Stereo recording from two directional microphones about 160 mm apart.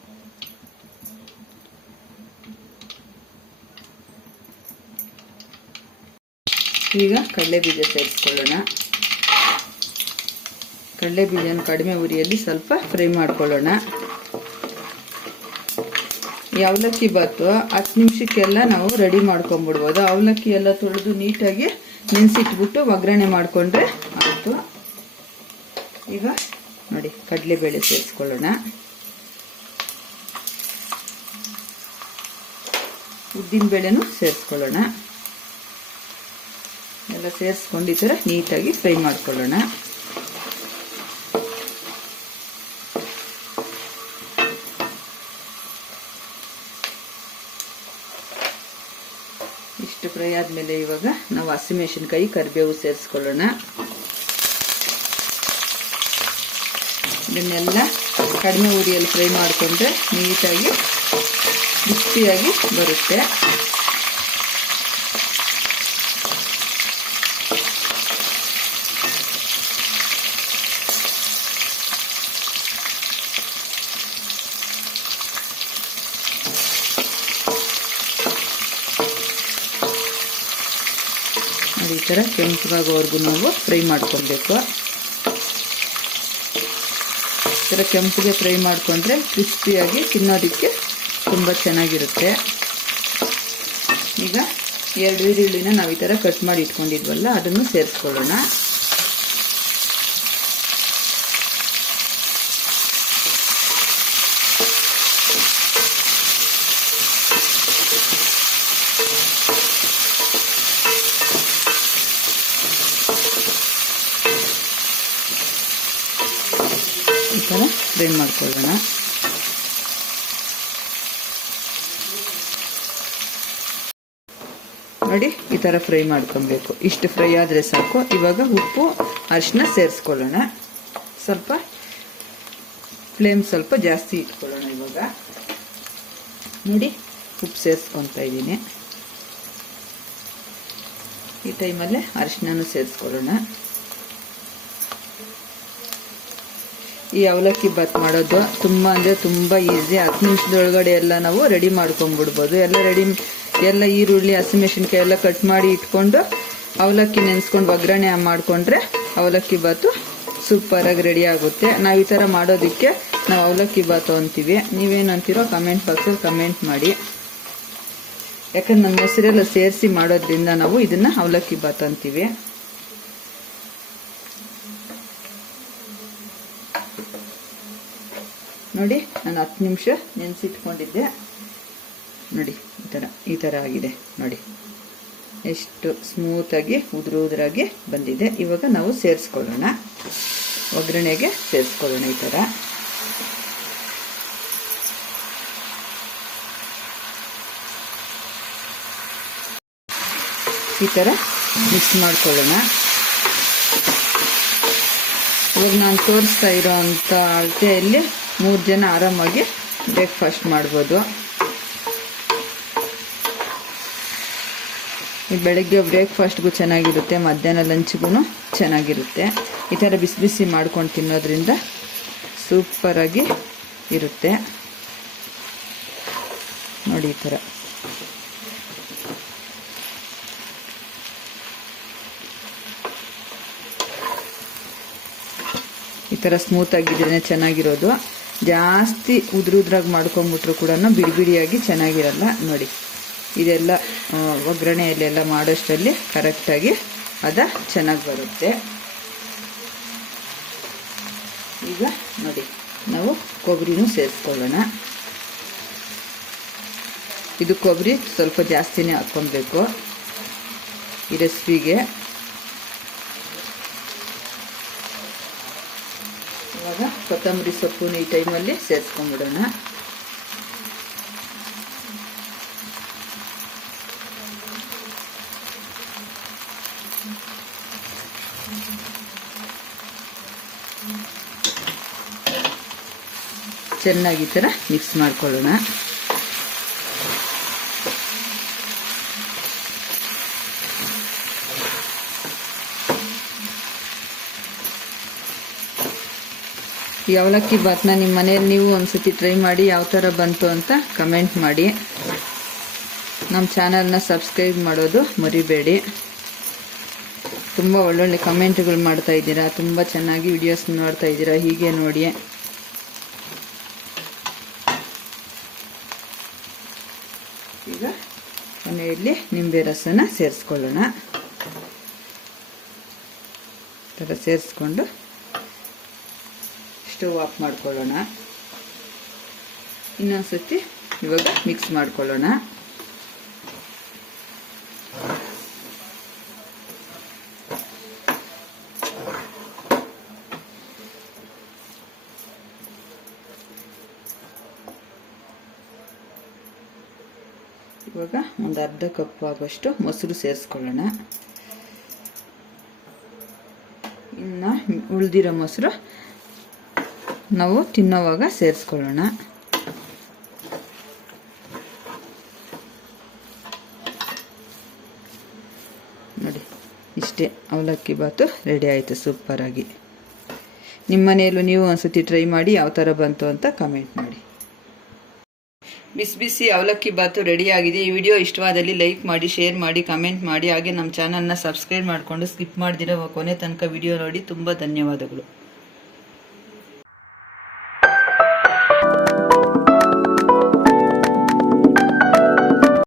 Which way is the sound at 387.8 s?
Centre (ahead or behind).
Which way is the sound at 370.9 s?
60° left (ahead or behind).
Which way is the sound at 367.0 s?
55° left (ahead or behind).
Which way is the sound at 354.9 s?
65° left (ahead or behind).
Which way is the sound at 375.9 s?
45° right (ahead or behind).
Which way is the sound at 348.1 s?
45° left (ahead or behind).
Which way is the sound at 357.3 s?
75° left (ahead or behind).